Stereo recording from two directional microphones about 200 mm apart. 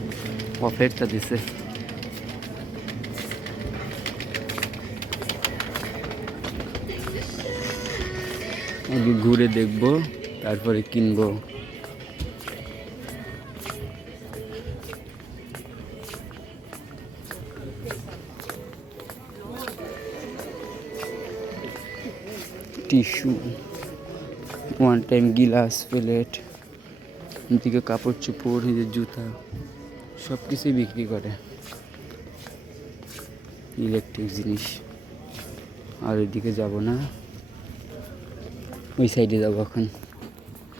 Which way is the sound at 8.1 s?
Centre (ahead or behind).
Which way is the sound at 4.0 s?
55° left (ahead or behind).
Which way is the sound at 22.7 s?
15° left (ahead or behind).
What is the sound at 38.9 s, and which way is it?
Speech, 30° left (ahead or behind).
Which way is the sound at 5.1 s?
40° left (ahead or behind).